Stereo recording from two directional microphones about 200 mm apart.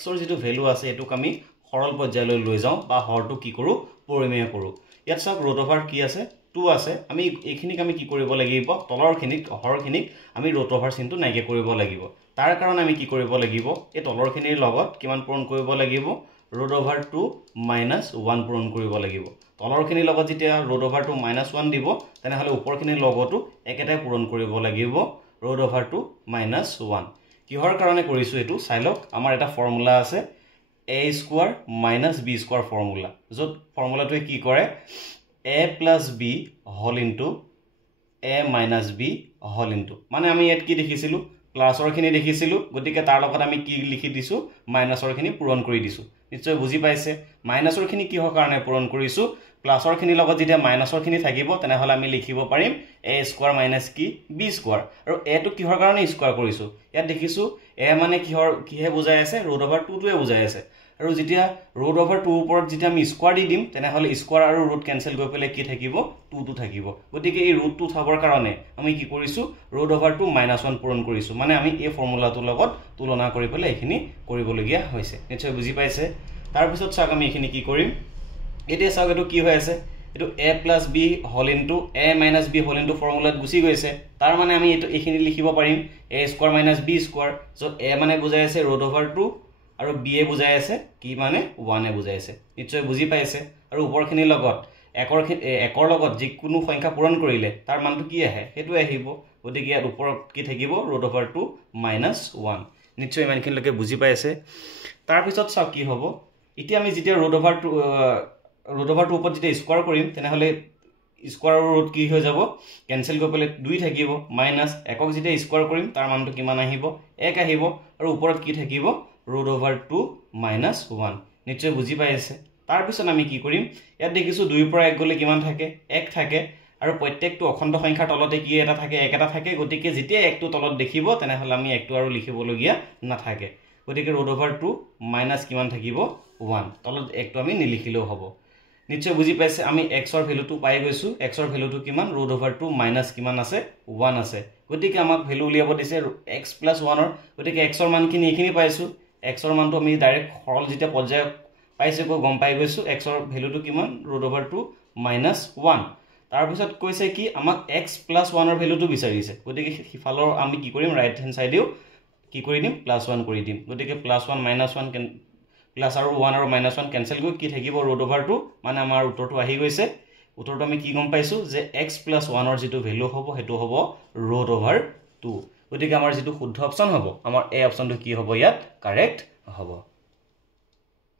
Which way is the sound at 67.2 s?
45° right (ahead or behind).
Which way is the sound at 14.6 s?
45° right (ahead or behind).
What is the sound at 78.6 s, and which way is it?
Speech, 45° right (ahead or behind).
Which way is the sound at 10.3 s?
45° right (ahead or behind).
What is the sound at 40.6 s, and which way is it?
Speech, 50° right (ahead or behind).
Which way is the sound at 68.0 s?
45° right (ahead or behind).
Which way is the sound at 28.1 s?
50° right (ahead or behind).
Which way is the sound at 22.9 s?
45° right (ahead or behind).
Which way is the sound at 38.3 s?
45° right (ahead or behind).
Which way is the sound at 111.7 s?
45° right (ahead or behind).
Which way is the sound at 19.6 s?
45° right (ahead or behind).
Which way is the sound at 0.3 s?
45° right (ahead or behind).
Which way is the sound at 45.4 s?
45° right (ahead or behind).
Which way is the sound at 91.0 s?
45° right (ahead or behind).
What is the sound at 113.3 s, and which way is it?
Speech, 45° right (ahead or behind).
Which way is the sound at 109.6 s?
45° right (ahead or behind).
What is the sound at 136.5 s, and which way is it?
Speech, 50° right (ahead or behind).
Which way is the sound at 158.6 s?
45° right (ahead or behind).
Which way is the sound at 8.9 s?
45° right (ahead or behind).